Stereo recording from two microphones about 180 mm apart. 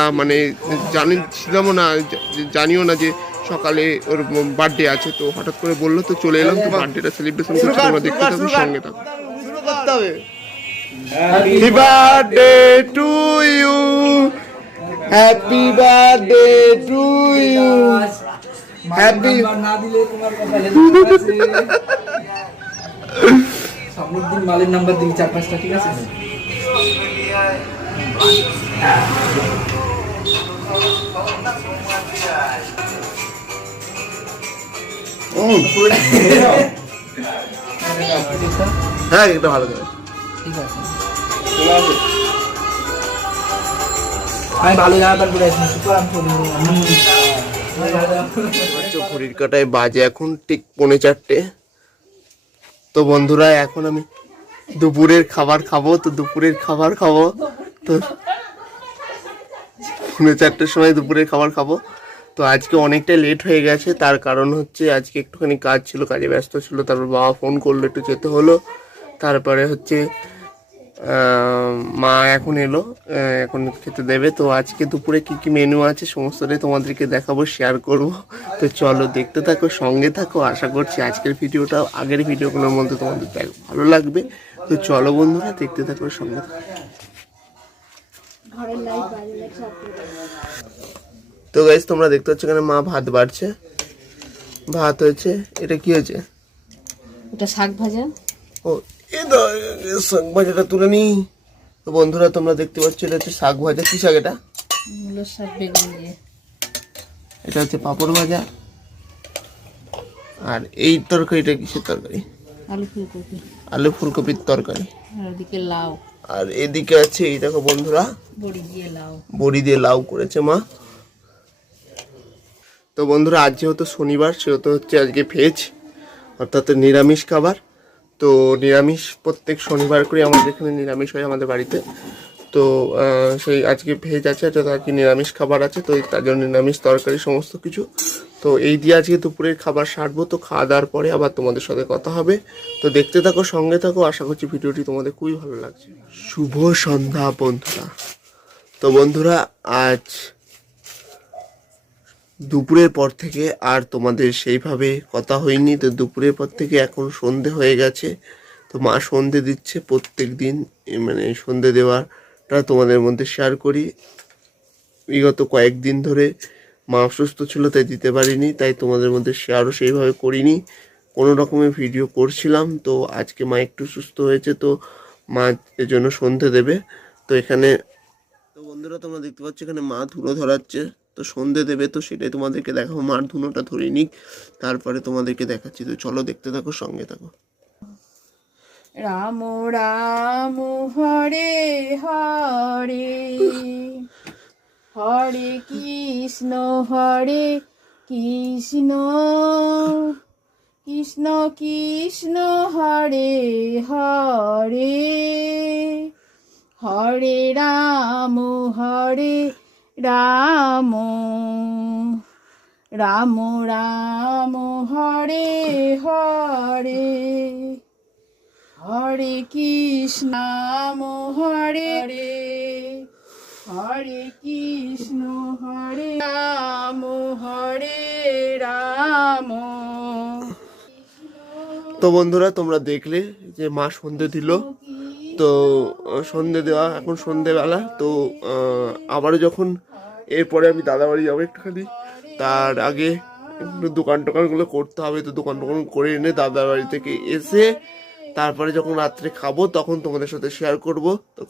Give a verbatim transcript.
মানে জানিছিলাম না, জানিও না যে সকালে ওর বার্থডে আছে, তো হঠাৎ করে বললো তো চলে এলাম, তো বার্থডেটা সেলিব্রেশন করছি, তোমরা দেখতে থাকো, সঙ্গে থাকো। Happy birthday to you, happy birthday to you, happy না দিলে তোমার কথা আছে সামনের দিন মালের নাম্বার দিই চার পাঁচটা, ঠিক আছে? হ্যাঁ এটা ভালো করে, ঠিক আছে। আমি ভালো জায়গা করে ঘড়ির কাটায় বাজে এখন ঠিক পৌনে চারটে। তো বন্ধুরা এখন আমি দুপুরের খাবার খাবো, তো দুপুরের খাবার খাবো তো পৌনে চারটের সময় দুপুরের খাবার খাবো। তো আজকে অনেকটা লেট হয়ে গেছে, তার কারণ হচ্ছে আজকে একটুখানি কাজ ছিল, কাজে ব্যস্ত ছিল, তারপর বাবা ফোন করলো, একটু যেতে হলো। তারপরে হচ্ছে মা এখন এলো, এখন খেতে দেবে। তো আজকে দুপুরে কি কি মেনু আছে সমস্তটাই তোমাদেরকে দেখাবো, শেয়ার করব। তো চলো দেখতে থাকো, সঙ্গে থাকো। আশা করছি আজকের ভিডিওটা আগের ভিডিওগুলোর মধ্যে তোমাদের ভালো লাগবে। তো চলো বন্ধুরা দেখতে থাকো, সঙ্গে থাকো। তো গাইস তোমরা দেখতে পাচ্ছ এখানে মা ভাত বাড়ছে, ভাত হয়েছে। এটা কি হয়েছে? এটা শাক ভাজা। ও শাক ভাজাটা তুলে নি। তো বন্ধুরা তোমরা দেখতে পাচ্ছ এটা হচ্ছে শাক ভাজা। কি শাক এটা? মূলো শাক বেগুন দিয়ে। এটা হচ্ছে পাপড় ভাজা। আর এই তরকারিটা কিসের তরকারি? আলু ফুলকপি। আলু ফুলকপির তরকারি। আর এদিকে লাউ। আর এদিকে আছে এই দেখো বন্ধুরা বড়ি দিয়ে লাউ। বড়ি দিয়ে লাউ করেছে মা। তো বন্ধুরা আজ যেহেতু শনিবার সেহেতু হচ্ছে আজকে ভেজ, অর্থাৎ নিরামিষ খাবার। তো নিরামিষ প্রত্যেক শনিবার করে আমাদের এখানে নিরামিষ হয় আমাদের বাড়িতে। তো সেই আজকে ভেজ আছে, তো আর কি নিরামিষ খাবার আছে, তো তার জন্য নিরামিষ তরকারি সমস্ত কিছু। তো এই দিয়ে আজকে দুপুরের খাবার সারবো। তো খাওয়া দাওয়ার পরে আবার তোমাদের সাথে কথা হবে। তো দেখতে থাকো, সঙ্গে থাকো। আশা করছি ভিডিওটি তোমাদের খুবই ভালো লাগছে। শুভ সন্ধ্যা বন্ধুরা। তো বন্ধুরা আজ দুপুরের পর থেকে আর তোমাদের সেইভাবে কথা হয়নি। তো দুপুরের পর থেকে এখন সন্ধে হয়ে গেছে। তো মা সন্ধে দিচ্ছে প্রত্যেক দিন, মানে সন্ধে দেওয়াটা তোমাদের মধ্যে শেয়ার করি। বিগত কয়েকদিন ধরে মা অসুস্থ ছিল তাই দিতে পারিনি, তাই তোমাদের মধ্যে শেয়ারও সেইভাবে করিনি, কোনো রকমের ভিডিও করছিলাম। তো আজকে মা একটু সুস্থ হয়েছে, তো মা এর জন্য সন্ধে দেবে। তো এখানে তো বন্ধুরা তোমরা দেখতে পাচ্ছ এখানে মা ধুলো ধরাচ্ছে, তো সন্ধে দেবে। তো সেটাই তোমাদেরকে দেখাবো, মার ধুনোটা ধরে নিক, তারপরে তোমাদেরকে দেখাচ্ছি। তো চলো দেখতে থাকো, সঙ্গে থাকো। রাম রাম হরে হরে, হরে কৃষ্ণ হরে কৃষ্ণ, কৃষ্ণ কৃষ্ণ হরে হরে, হরে রাম হরে রাম, রাম রাম হরে হরে, হরে কৃষ্ণ হরে হরে, হরে কৃষ্ণ হরে রাম হরে রাম। তো বন্ধুরা তোমরা দেখলে যে মা সন্ধে দিল। তো সন্ধে দেওয়া এখন সন্ধেবেলা। তো আবারও যখন এরপরে আমি দাদা বাড়ি যাবো একটুখানি, তার আগে একটু দোকান টোকানগুলো করতে হবে। তো দোকান টোকান করে এনে দাদা বাড়ি থেকে এসে তারপরে যখন রাত্রে খাবো তখন তোমাদের সাথে শেয়ার করব। তো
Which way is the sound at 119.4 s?
Centre (ahead or behind).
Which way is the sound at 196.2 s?
20° right (ahead or behind).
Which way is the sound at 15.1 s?
25° left (ahead or behind).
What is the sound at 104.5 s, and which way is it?
Speech, 55° left (ahead or behind).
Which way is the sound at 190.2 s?
5° left (ahead or behind).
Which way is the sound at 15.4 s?
35° left (ahead or behind).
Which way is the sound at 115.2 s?
30° left (ahead or behind).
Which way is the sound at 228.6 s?
5° left (ahead or behind).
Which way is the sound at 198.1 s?
30° right (ahead or behind).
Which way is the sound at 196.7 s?
5° right (ahead or behind).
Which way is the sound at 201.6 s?
15° right (ahead or behind).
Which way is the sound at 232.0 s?
Centre (ahead or behind).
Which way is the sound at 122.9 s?
Centre (ahead or behind).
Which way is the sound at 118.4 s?
60° left (ahead or behind).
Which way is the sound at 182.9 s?
5° right (ahead or behind).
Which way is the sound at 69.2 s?
10° left (ahead or behind).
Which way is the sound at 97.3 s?
30° left (ahead or behind).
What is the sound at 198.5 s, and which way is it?
Female singing, 20° right (ahead or behind).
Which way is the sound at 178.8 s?
Centre (ahead or behind).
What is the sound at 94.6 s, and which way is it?
Speech, centre (ahead or behind).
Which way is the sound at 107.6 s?
10° right (ahead or behind).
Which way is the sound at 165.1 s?
5° left (ahead or behind).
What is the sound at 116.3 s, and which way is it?
Speech, 5° left (ahead or behind).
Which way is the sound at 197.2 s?
25° right (ahead or behind).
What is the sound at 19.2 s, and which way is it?
A man's voice, 25° left (ahead or behind).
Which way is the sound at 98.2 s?
Centre (ahead or behind).